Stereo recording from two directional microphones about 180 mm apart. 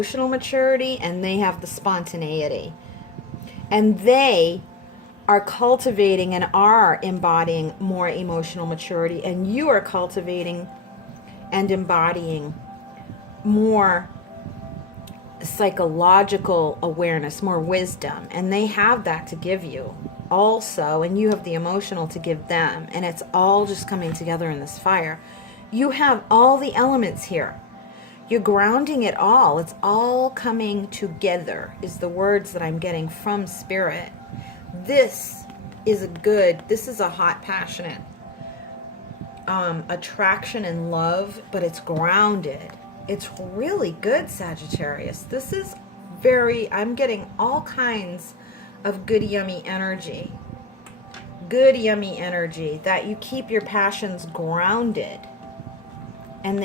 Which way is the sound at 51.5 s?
55° left (ahead or behind).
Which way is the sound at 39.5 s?
55° left (ahead or behind).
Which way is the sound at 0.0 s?
50° left (ahead or behind).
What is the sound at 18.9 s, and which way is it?
A woman's voice, 50° left (ahead or behind).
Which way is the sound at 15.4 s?
50° left (ahead or behind).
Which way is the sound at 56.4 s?
45° left (ahead or behind).